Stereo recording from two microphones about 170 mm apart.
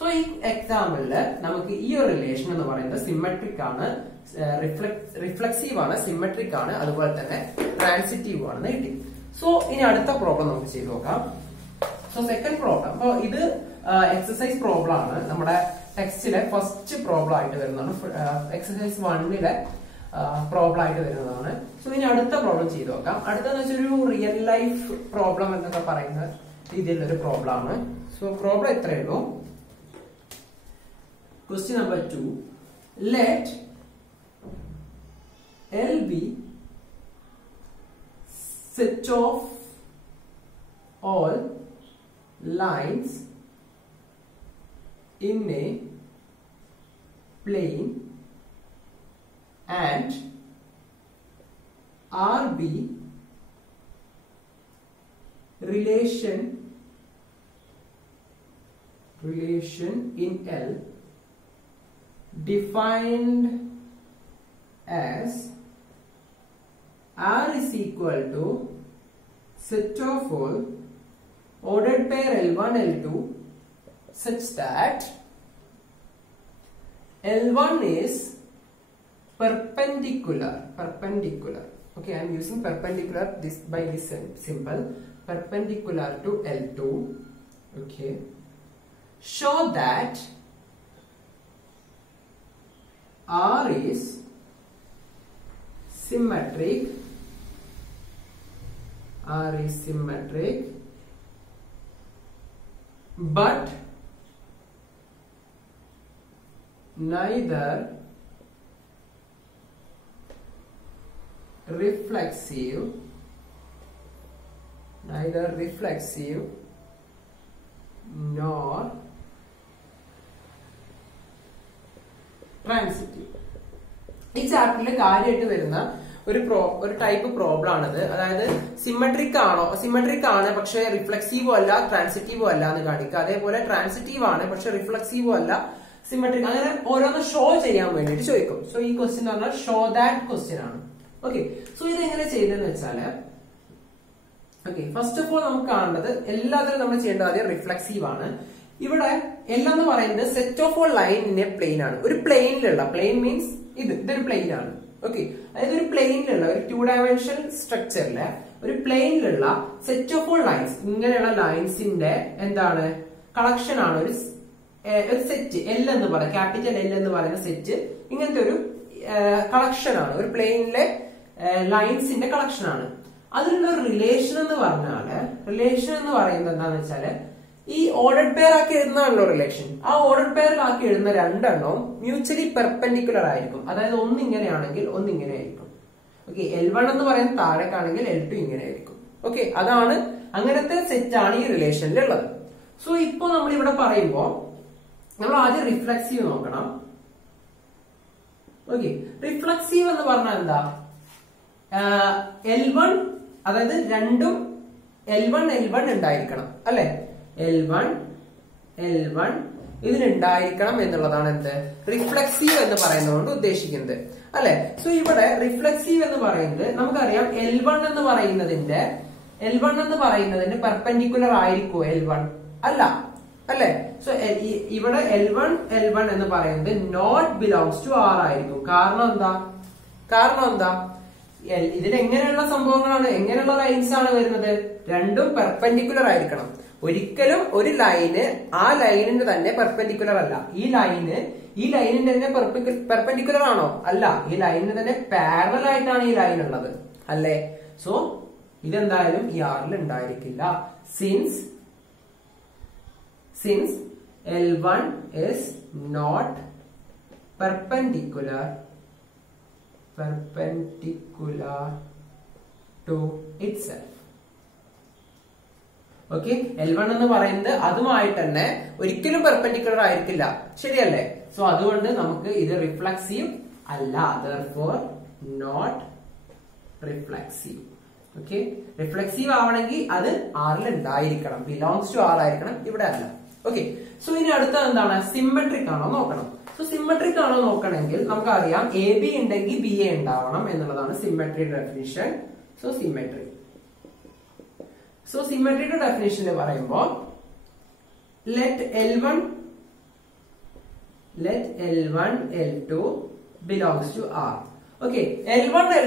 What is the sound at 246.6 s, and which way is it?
A man's voice, 10° left (ahead or behind).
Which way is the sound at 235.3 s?
10° left (ahead or behind).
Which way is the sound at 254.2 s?
10° left (ahead or behind).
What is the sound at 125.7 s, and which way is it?
A woman's voice, 30° left (ahead or behind).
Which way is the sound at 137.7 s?
20° left (ahead or behind).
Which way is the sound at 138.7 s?
5° left (ahead or behind).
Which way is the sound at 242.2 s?
10° left (ahead or behind).